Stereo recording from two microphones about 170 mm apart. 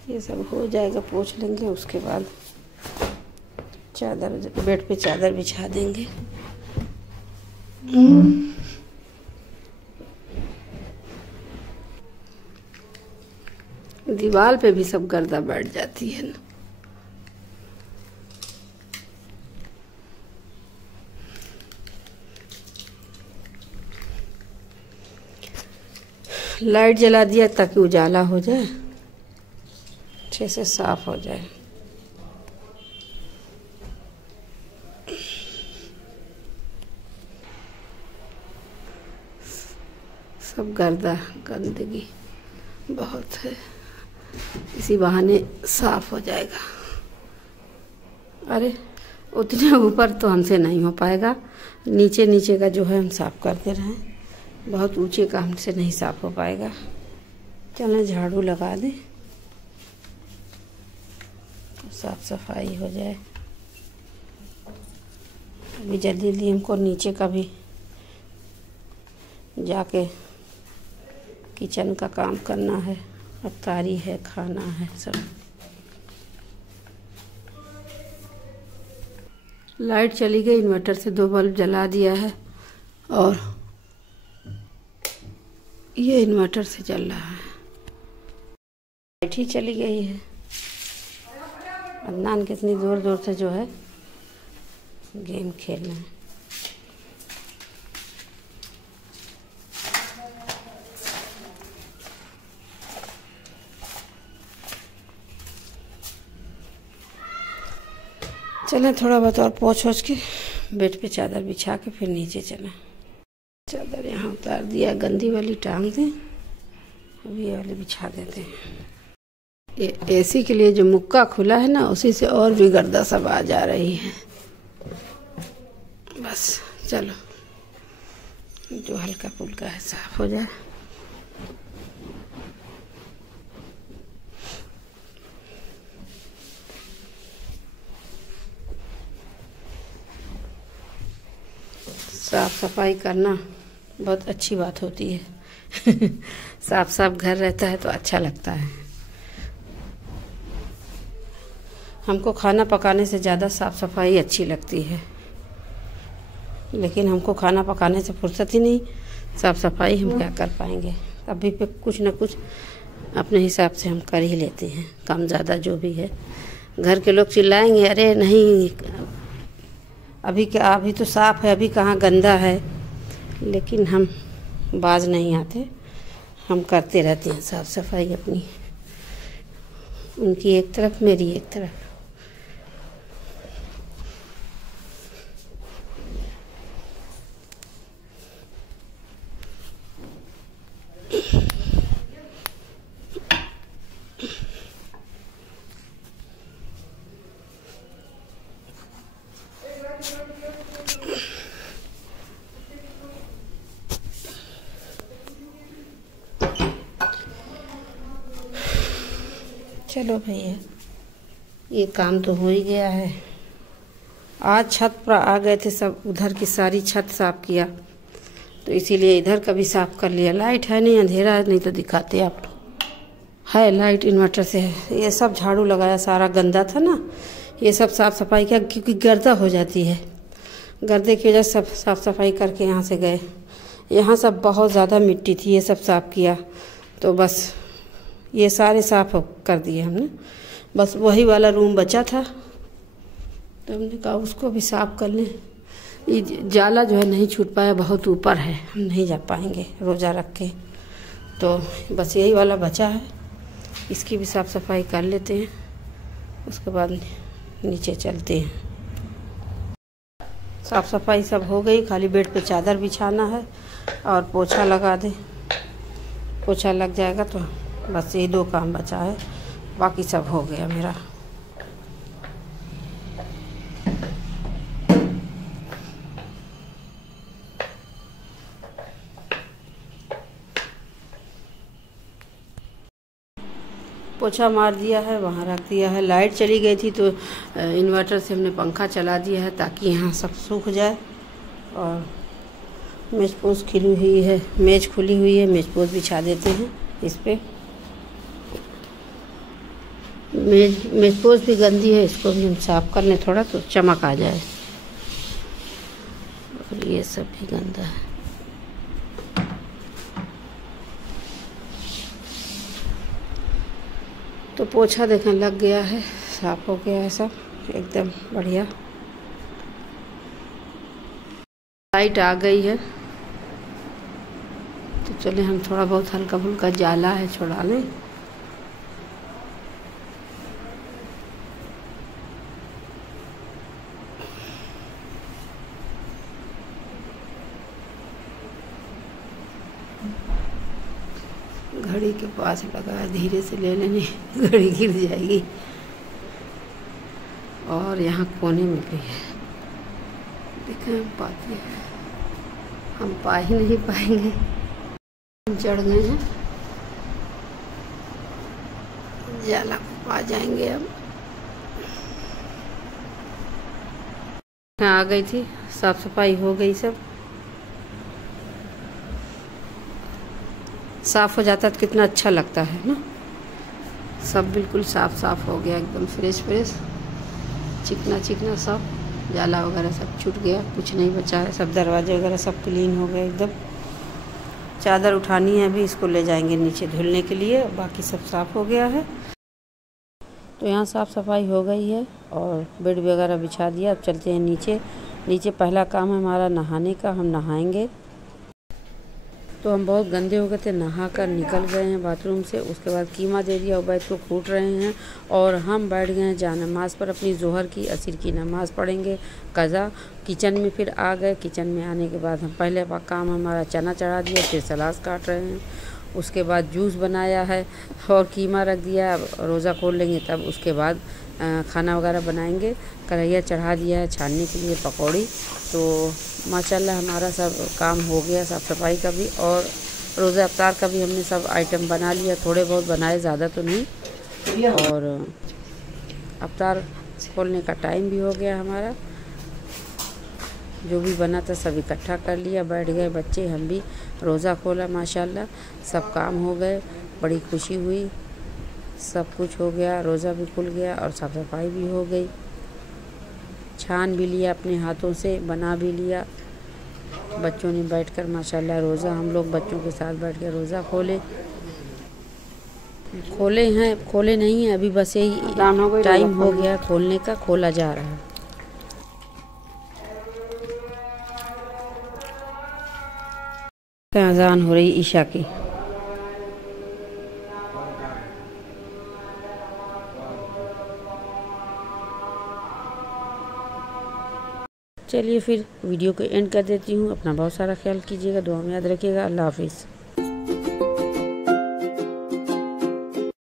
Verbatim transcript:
ये सब हो जाएगा, पोंछ लेंगे। उसके बाद चादर, बेड पे चादर बिछा देंगे। दीवार पे भी सब गर्दा बैठ जाती है ना। लाइट जला दिया ताकि उजाला हो जाए, अच्छे से साफ हो जाए। सब गर्दा गंदगी बहुत है, इसी बहाने साफ हो जाएगा। अरे उतने ऊपर तो हमसे नहीं हो पाएगा, नीचे नीचे का जो है हम साफ करते रहें, बहुत ऊंचे का हमसे नहीं साफ हो पाएगा। चलें झाड़ू लगा दें तो साफ सफाई हो जाए। अभी जल्दी जल्दी हमको नीचे का भी जाके किचन का काम करना है। अफ्तारी है, खाना है सब। लाइट चली गई, इन्वर्टर से दो बल्ब जला दिया है और ये इन्वर्टर से चल रहा है। लाइट ही चली गई है। अदनान कितनी जोर जोर से जो है गेम खेल रहे हैं। चलें थोड़ा बहुत और पोंछ ओछ के बेड पे चादर बिछा के फिर नीचे चलें। चादर यहाँ उतार दिया, गंदी वाली टांग दें, अभी ये वाली बिछा देते हैं। ये एसी के लिए जो मुक्का खुला है ना, उसी से और भी गर्दा सब आ जा रही है। बस चलो जो हल्का फुल्का है साफ हो जाए। साफ सफाई करना बहुत अच्छी बात होती है। साफ साफ घर रहता है तो अच्छा लगता है। हमको खाना पकाने से ज़्यादा साफ सफाई अच्छी लगती है, लेकिन हमको खाना पकाने से फुर्सत ही नहीं, साफ सफाई हम क्या कर पाएंगे। अभी पे कुछ न कुछ अपने हिसाब से हम कर ही लेते हैं, कम ज़्यादा जो भी है। घर के लोग चिल्लाएंगे, अरे नहीं अभी क्या, अभी तो साफ़ है, अभी कहाँ गंदा है, लेकिन हम बाज नहीं आते, हम करते रहते हैं साफ़ सफाई अपनी। उनकी एक तरफ, मेरी एक तरफ। चलो भैया, ये काम तो हो ही गया है। आज छत पर आ गए थे सब, उधर की सारी छत साफ़ किया, तो इसीलिए इधर का भी साफ़ कर लिया। लाइट है नहीं, अंधेरा है, नहीं तो दिखाते आप। है लाइट, इन्वर्टर से है। ये सब झाड़ू लगाया, सारा गंदा था ना, ये सब साफ़ सफाई किया, क्योंकि गर्दा हो जाती है। गर्दे की वजह से सब साफ़ सफाई करके यहाँ से गए। यहाँ सब बहुत ज़्यादा मिट्टी थी, ये सब साफ़ किया, तो बस ये सारे साफ़ कर दिए हमने। बस वही वाला रूम बचा था, तो हमने कहा उसको भी साफ़ कर लें। ये जाला जो है नहीं छूट पाया, बहुत ऊपर है, हम नहीं जा पाएंगे रोज़ा रख के, तो बस यही वाला बचा है, इसकी भी साफ़ सफाई कर लेते हैं, उसके बाद नीचे चलते हैं। साफ सफाई सब हो गई, खाली बेड पे चादर बिछाना है और पोछा लगा दे। पोछा लग जाएगा तो बस ये दो काम बचा है, बाकी सब हो गया मेरा। पोछा मार दिया है, वहाँ रख दिया है। लाइट चली गई थी तो इन्वर्टर से हमने पंखा चला दिया है ताकि यहाँ सब सूख जाए। और मेज पोस खुली हुई है, मेज खुली हुई है, मेज पोस बिछा देते हैं इस पे। मेज मेज पोस भी गंदी है, इसको भी हम साफ़ कर लें थोड़ा तो चमक आ जाए। और ये सब भी गंदा है। तो पोछा देखें लग गया है, साफ हो गया है सब एकदम बढ़िया। लाइट आ गई है तो चले हम थोड़ा बहुत हल्का फुल्का जाला है छुड़ा लें। घड़ी के पास लगा, धीरे से ले लेने, घड़ी गिर जाएगी। और यहाँ कोने में भी है, देखें हम पाते हैं, हम पा ही नहीं पाएंगे, हम चढ़ गए हैं। जाला को पा जाएंगे अब। आ गई थी, साफ सफाई हो गई, सब साफ़ हो जाता तो कितना अच्छा लगता है ना। सब बिल्कुल साफ़ साफ़ हो गया, एकदम फ्रेश फ्रेश, चिकना चिकना सब, जाला वगैरह सब छूट गया, कुछ नहीं बचा है। सब दरवाजे वगैरह सब क्लीन हो गए एकदम। चादर उठानी है अभी, इसको ले जाएंगे नीचे धुलने के लिए, बाकी सब साफ़ हो गया है। तो यहाँ साफ़ सफाई हो गई है और बेड वगैरह बिछा दिया। अब चलते हैं नीचे। नीचे पहला काम है हमारा नहाने का, हम नहाएंगे। तो हम बहुत गंदे हो गए थे, नहा कर निकल गए हैं बाथरूम से। उसके बाद कीमा दे दिया, उबैद को कूट रहे हैं और हम बैठ गए हैं जा नमाज़ पर। अपनी जोहर की असर की नमाज़ पढ़ेंगे कज़ा। किचन में फिर आ गए। किचन में आने के बाद हम पहले काम हमारा चना चढ़ा दिया, फिर सलाद काट रहे हैं। उसके बाद जूस बनाया है और कीमा रख दिया। रोज़ा खोल लेंगे तब उसके बाद खाना वगैरह बनाएंगे। कढ़ैया चढ़ा दिया है छानने के लिए पकौड़ी। तो माशाल्लाह हमारा सब काम हो गया, साफ़ सफाई का भी और रोज़ा अफ्तार का भी हमने सब आइटम बना लिया। थोड़े बहुत बनाए, ज़्यादा तो नहीं। और अफ्तार खोलने का टाइम भी हो गया हमारा। जो भी बना था सब इकट्ठा कर लिया, बैठ गए बच्चे, हम भी रोज़ा खोला। माशाल्लाह सब काम हो गए, बड़ी खुशी हुई। सब कुछ हो गया, रोज़ा भी खुल गया और साफ़ सफाई भी हो गई। छान भी लिया अपने हाथों से, बना भी लिया। बच्चों ने बैठकर माशाल्लाह रोज़ा, हम लोग बच्चों के साथ बैठ कर रोज़ा खोले खोले हैं खोले नहीं हैं अभी, बस यही टाइम हो गया खोलने का, खोला जा रहा है। अज़ान हो रही ईशा की। चलिए फिर वीडियो को एंड कर देती हूँ। अपना बहुत सारा ख्याल कीजिएगा, दुआ में याद रखिएगा। अल्लाह हाफिज़।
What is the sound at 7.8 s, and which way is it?
Humming, 5° right (ahead or behind).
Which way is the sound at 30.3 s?
5° right (ahead or behind).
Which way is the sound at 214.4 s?
15° right (ahead or behind).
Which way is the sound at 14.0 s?
5° right (ahead or behind).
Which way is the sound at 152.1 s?
5° right (ahead or behind).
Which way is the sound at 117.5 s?
Centre (ahead or behind).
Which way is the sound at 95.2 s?
5° right (ahead or behind).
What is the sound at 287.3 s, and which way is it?
A woman's voice, 15° right (ahead or behind).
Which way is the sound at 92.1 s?
Centre (ahead or behind).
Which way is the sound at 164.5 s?
10° right (ahead or behind).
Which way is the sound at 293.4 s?
20° right (ahead or behind).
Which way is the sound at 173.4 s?
5° left (ahead or behind).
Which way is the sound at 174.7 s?
5° right (ahead or behind).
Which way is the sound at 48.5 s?
15° right (ahead or behind).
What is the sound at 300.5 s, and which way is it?
A woman's voice, 10° right (ahead or behind).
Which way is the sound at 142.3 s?
10° right (ahead or behind).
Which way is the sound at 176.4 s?
10° right (ahead or behind).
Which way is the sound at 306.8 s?
15° right (ahead or behind).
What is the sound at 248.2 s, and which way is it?
A woman's voice, centre (ahead or behind).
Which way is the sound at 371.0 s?
15° right (ahead or behind).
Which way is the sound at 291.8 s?
20° right (ahead or behind).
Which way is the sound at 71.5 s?
10° right (ahead or behind).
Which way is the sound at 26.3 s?
10° right (ahead or behind).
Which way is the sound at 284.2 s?
10° right (ahead or behind).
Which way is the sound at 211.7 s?
40° right (ahead or behind).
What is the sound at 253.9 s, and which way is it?
A woman's voice, 10° right (ahead or behind).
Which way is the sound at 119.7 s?
15° right (ahead or behind).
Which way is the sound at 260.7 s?
5° right (ahead or behind).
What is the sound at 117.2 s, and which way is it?
Speech, 5° left (ahead or behind).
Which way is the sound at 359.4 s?
15° right (ahead or behind).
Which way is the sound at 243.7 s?
10° right (ahead or behind).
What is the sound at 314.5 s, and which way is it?
Speech, 15° right (ahead or behind).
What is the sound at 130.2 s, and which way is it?
Speech, 15° left (ahead or behind).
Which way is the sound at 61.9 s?
5° right (ahead or behind).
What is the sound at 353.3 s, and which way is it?
A woman's voice, 15° right (ahead or behind).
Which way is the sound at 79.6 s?
15° right (ahead or behind).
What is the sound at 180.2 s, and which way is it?
A woman's voice, 10° right (ahead or behind).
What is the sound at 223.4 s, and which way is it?
A woman's voice, 25° right (ahead or behind).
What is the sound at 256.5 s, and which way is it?
A woman's voice, 10° right (ahead or behind).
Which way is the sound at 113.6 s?
Centre (ahead or behind).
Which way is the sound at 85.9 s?
10° right (ahead or behind).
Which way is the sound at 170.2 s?
Centre (ahead or behind).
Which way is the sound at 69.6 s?
10° right (ahead or behind).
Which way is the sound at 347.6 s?
5° right (ahead or behind).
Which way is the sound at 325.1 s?
Centre (ahead or behind).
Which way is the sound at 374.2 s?
15° right (ahead or behind).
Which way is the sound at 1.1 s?
20° right (ahead or behind).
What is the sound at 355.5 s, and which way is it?
A woman's voice, 15° right (ahead or behind).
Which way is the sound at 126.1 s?
10° right (ahead or behind).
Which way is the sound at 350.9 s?
15° right (ahead or behind).